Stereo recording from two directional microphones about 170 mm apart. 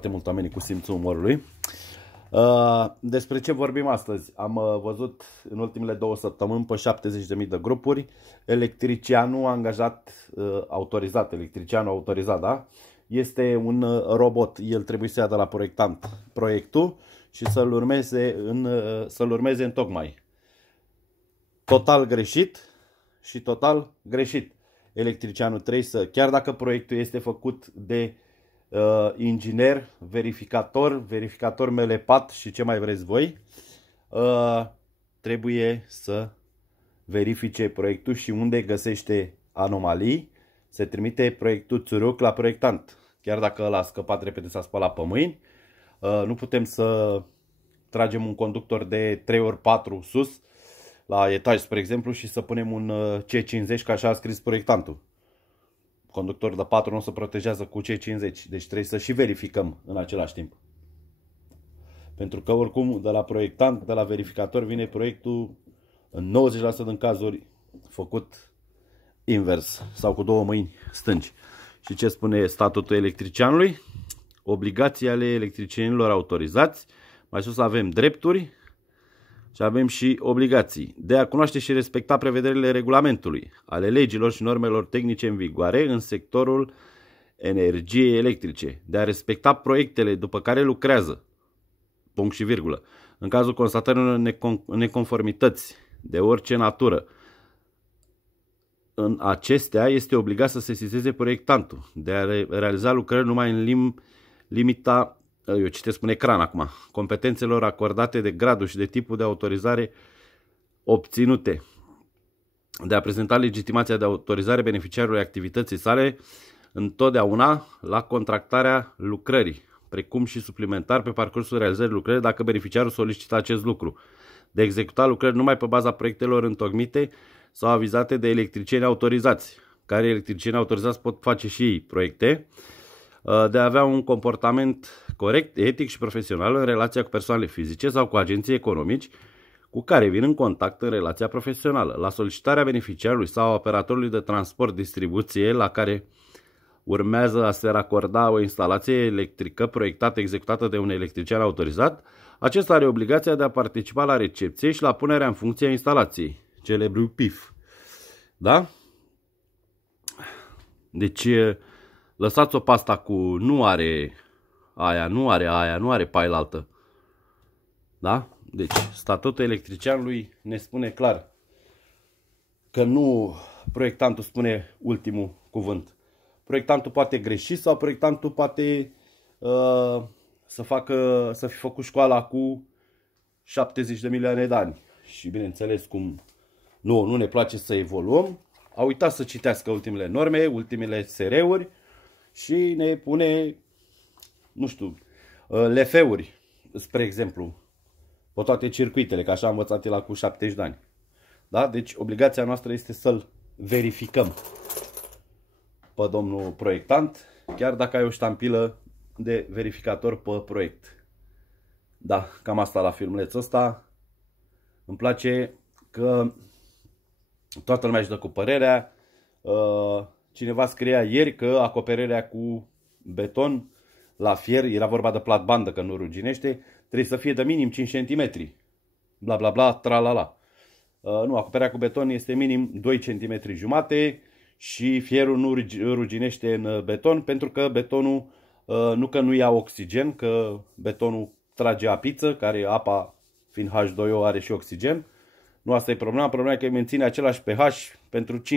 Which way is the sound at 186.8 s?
35° left (ahead or behind).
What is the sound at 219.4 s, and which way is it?
Speech, 25° left (ahead or behind).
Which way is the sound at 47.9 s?
10° left (ahead or behind).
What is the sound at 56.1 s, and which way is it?
Speech, centre (ahead or behind).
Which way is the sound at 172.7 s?
35° left (ahead or behind).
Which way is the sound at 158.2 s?
25° left (ahead or behind).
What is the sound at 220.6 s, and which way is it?
Speech, 10° left (ahead or behind).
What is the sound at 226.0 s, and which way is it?
Speech, 15° left (ahead or behind).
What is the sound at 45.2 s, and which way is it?
Speech, 15° right (ahead or behind).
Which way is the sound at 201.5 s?
Centre (ahead or behind).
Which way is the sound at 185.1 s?
40° left (ahead or behind).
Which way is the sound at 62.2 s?
30° left (ahead or behind).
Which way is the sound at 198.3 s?
30° left (ahead or behind).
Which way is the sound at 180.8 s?
15° left (ahead or behind).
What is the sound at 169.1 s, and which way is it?
Speech, 10° left (ahead or behind).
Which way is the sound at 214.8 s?
10° right (ahead or behind).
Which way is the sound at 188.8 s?
5° left (ahead or behind).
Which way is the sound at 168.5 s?
20° left (ahead or behind).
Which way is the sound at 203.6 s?
40° left (ahead or behind).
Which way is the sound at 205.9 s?
20° left (ahead or behind).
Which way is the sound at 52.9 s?
5° left (ahead or behind).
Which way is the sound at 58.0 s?
15° left (ahead or behind).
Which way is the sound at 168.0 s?
10° left (ahead or behind).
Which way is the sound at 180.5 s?
10° left (ahead or behind).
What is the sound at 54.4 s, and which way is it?
Speech, 25° left (ahead or behind).